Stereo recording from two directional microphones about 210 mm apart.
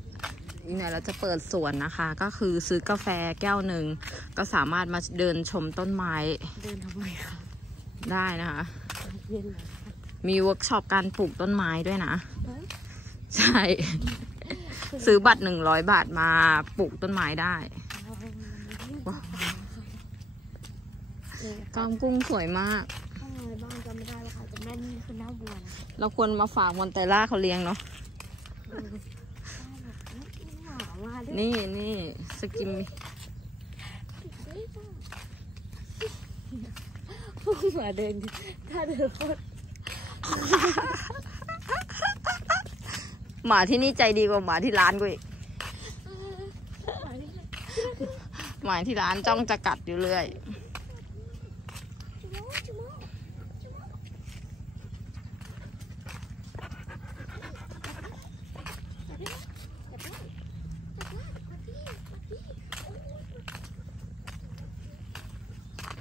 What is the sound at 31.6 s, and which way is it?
Speech, 10° right (ahead or behind).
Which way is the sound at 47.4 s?
Centre (ahead or behind).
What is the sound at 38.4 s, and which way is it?
Speech, 50° right (ahead or behind).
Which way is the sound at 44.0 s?
10° right (ahead or behind).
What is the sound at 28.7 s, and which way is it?
Speech, 10° right (ahead or behind).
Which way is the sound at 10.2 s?
5° right (ahead or behind).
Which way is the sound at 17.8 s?
Centre (ahead or behind).